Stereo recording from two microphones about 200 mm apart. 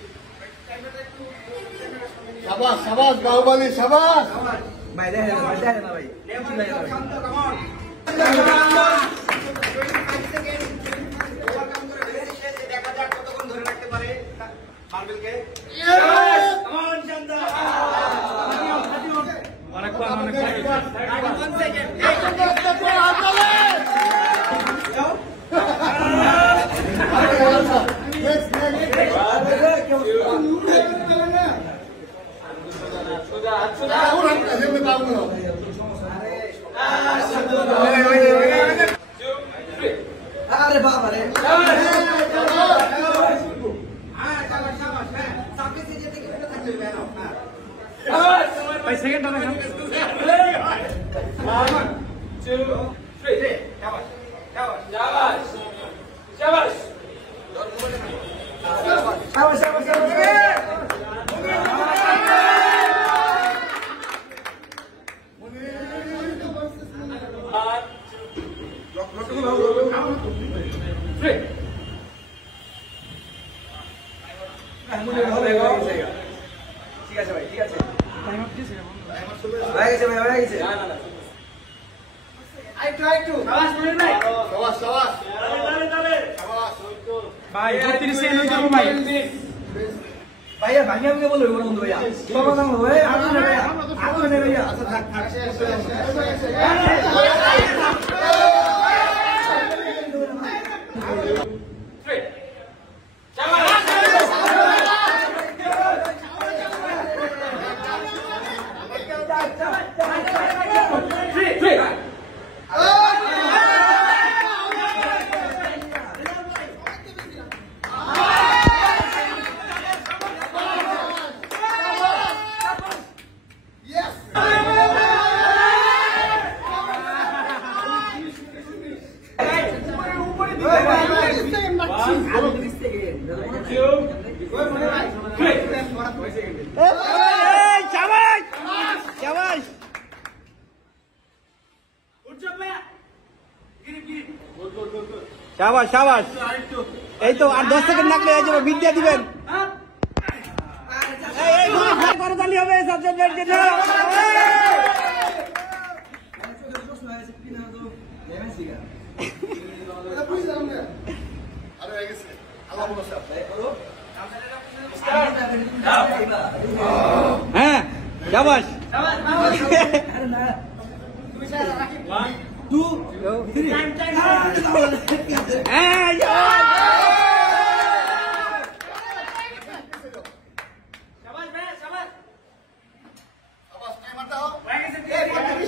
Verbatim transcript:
शाबाश शाबाश बाहुबली शाबाश भाई दे दे भाई दे ना भाई अरे बाप रे सेकंड ঠিক আছে ভাই ঠিক আছে টাইম আপ দিছে ভাই গেছে ভাই ভাই গেছে না না না আই ট্রাই টু শাবাশ মনির ভাই শাবাশ শাবাশ দাঁড়ে দাঁড়ে শাবাশ ওইতো ভাই বত্রিশ সেকেন্ড হই যাবো ভাই ভাইয়া ভাই আমাকে বলো ওর বন্ধু ভাইয়া বাবা দাম ভাই আগুন নে ভাইয়া আগুন নে ভাইয়া আচ্ছা থাক থাক शाबाश शाबाश এই তো আর দশ সেকেন্ড লাগলে এই যে বিদ্যা দিবেন এই এই করে তালি হবে সাবজেক্ট বের জন্য এটা পুলিশ দাম না আরে হয়ে গেছে আল্লাহ বলো সব ভাই করো হ্যাঁ शाबाश शाबाश আরে না তুমি স্যার রাখি one two three time time hey शाबाश भाई शाबाश शाबाश टाइम हटाओ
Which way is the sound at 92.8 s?
Centre (ahead or behind).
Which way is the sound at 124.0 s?
Centre (ahead or behind).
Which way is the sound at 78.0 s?
30° right (ahead or behind).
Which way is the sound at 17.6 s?
Centre (ahead or behind).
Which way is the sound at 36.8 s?
Centre (ahead or behind).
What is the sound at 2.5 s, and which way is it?
A man's voice, centre (ahead or behind).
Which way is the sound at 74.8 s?
Centre (ahead or behind).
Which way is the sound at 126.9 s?
Centre (ahead or behind).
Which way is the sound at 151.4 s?
Centre (ahead or behind).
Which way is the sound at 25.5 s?
Centre (ahead or behind).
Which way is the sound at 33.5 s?
Centre (ahead or behind).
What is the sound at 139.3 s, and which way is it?
Clapping, centre (ahead or behind).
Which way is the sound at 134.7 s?
20° right (ahead or behind).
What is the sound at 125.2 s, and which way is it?
Music, centre (ahead or behind).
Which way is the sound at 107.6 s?
Centre (ahead or behind).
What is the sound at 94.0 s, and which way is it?
Speech, centre (ahead or behind).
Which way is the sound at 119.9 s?
Centre (ahead or behind).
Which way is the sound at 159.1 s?
Centre (ahead or behind).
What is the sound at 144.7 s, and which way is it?
A man's voice, centre (ahead or behind).